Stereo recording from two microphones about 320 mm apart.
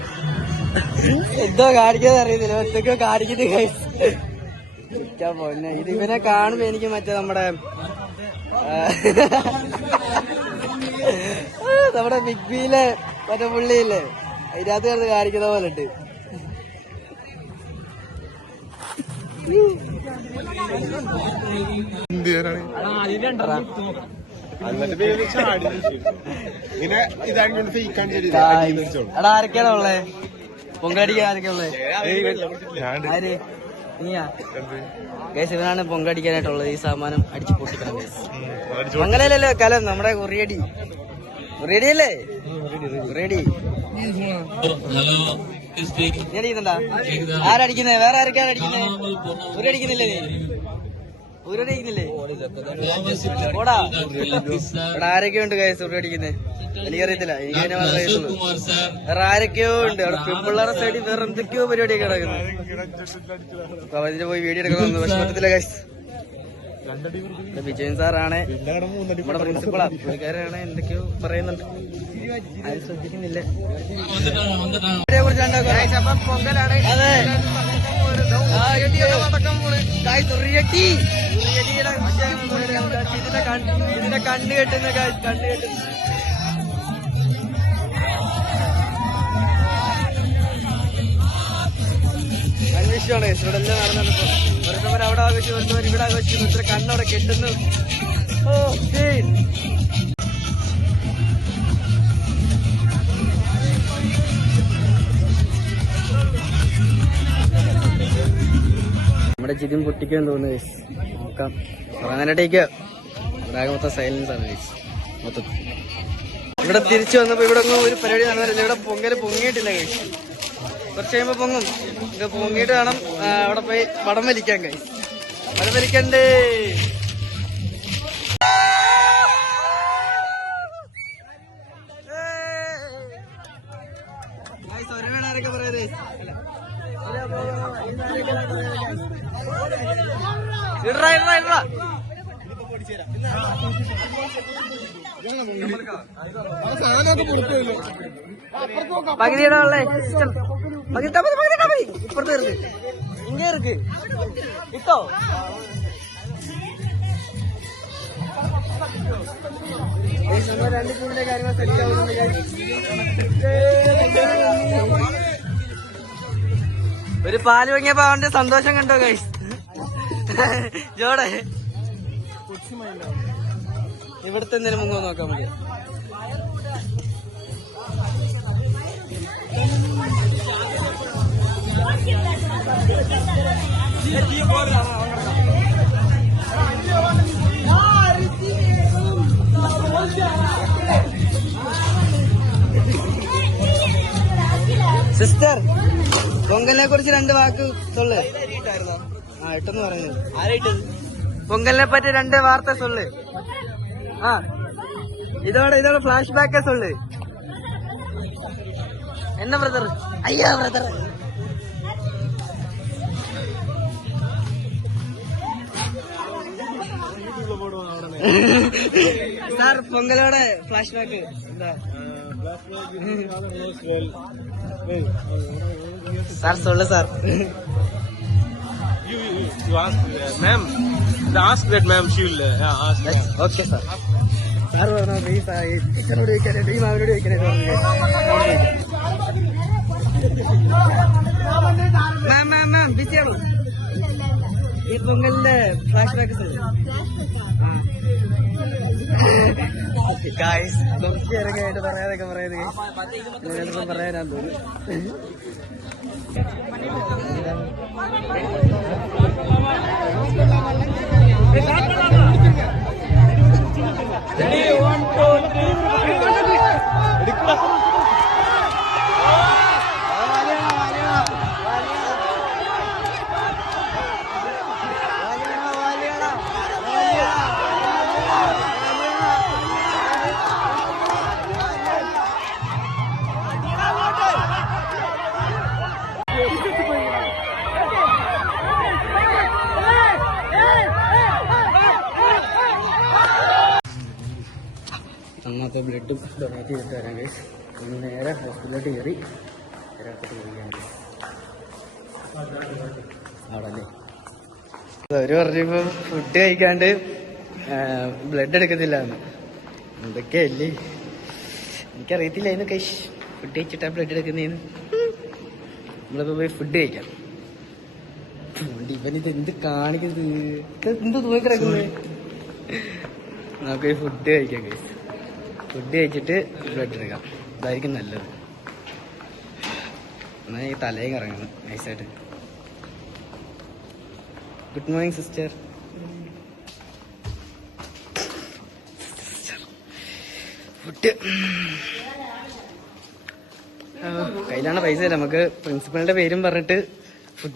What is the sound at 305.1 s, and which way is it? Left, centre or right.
A man's voice, centre.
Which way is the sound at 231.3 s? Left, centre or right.
Centre.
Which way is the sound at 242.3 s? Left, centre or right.
Left.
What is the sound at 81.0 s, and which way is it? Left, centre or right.
Music, right.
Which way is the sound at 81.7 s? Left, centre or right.
Centre.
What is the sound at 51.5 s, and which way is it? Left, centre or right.
A man's voice, centre.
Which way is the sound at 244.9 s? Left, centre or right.
Left.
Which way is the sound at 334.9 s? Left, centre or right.
Centre.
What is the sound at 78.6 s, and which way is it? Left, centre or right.
Speech, centre.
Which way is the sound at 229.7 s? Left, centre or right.
Centre.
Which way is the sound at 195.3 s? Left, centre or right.
Left.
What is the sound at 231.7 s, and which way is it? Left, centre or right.
A man's voice, centre.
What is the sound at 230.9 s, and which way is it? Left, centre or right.
Music, centre.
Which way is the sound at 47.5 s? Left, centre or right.
Centre.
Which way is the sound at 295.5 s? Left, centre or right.
Left.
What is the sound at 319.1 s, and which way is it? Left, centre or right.
Speech, centre.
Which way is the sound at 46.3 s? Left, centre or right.
Centre.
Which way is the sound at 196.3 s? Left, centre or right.
Left.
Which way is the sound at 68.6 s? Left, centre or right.
Left.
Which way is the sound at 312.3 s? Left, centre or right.
Centre.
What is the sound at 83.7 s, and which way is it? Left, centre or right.
Speech, centre.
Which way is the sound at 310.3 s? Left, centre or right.
Centre.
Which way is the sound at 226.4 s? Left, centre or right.
Centre.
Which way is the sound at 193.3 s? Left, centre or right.
Left.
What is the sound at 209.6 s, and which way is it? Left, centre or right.
A woman's voice, centre.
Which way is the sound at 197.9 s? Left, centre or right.
Left.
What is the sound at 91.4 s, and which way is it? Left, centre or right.
Music, centre.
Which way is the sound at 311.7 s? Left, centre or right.
Centre.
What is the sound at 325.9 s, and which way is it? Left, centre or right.
A man's voice, centre.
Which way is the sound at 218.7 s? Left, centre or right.
Left.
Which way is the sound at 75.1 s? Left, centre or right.
Centre.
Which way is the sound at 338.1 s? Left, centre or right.
Centre.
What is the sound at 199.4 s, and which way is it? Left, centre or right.
A man's voice, left.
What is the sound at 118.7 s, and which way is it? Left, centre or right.
Speech, centre.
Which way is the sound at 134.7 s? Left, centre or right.
Left.